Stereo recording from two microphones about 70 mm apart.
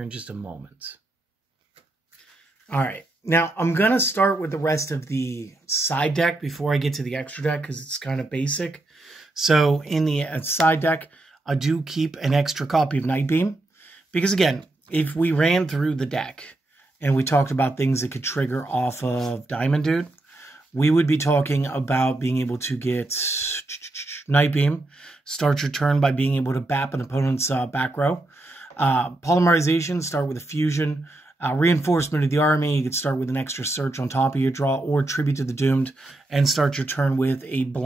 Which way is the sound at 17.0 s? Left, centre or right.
Left.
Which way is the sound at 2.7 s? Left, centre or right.
Left.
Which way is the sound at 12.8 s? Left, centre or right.
Left.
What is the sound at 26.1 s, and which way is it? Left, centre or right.
Speech, left.